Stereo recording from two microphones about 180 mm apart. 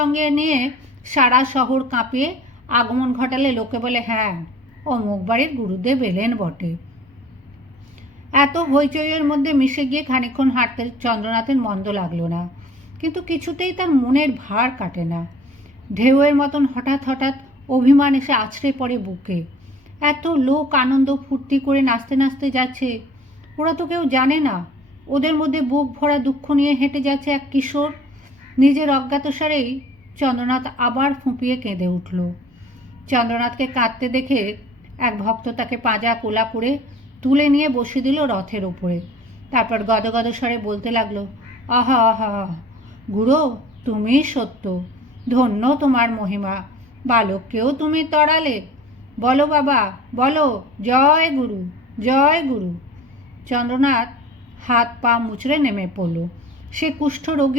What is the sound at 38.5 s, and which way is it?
Speech, 45° right (ahead or behind).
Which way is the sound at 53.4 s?
45° right (ahead or behind).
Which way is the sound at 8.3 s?
45° right (ahead or behind).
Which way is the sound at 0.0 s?
45° right (ahead or behind).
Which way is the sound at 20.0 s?
45° right (ahead or behind).